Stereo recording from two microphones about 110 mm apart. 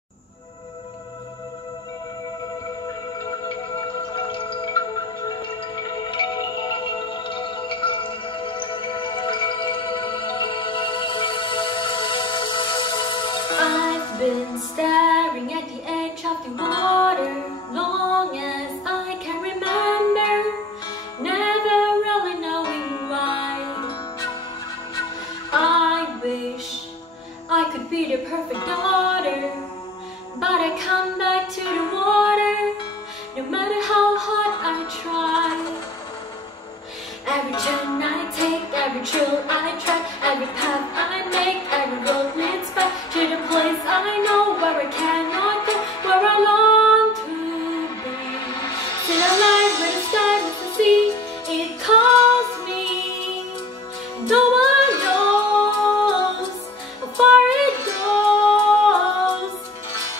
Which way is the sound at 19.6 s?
45° left (ahead or behind).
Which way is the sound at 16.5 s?
40° left (ahead or behind).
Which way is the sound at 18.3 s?
Centre (ahead or behind).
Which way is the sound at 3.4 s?
50° left (ahead or behind).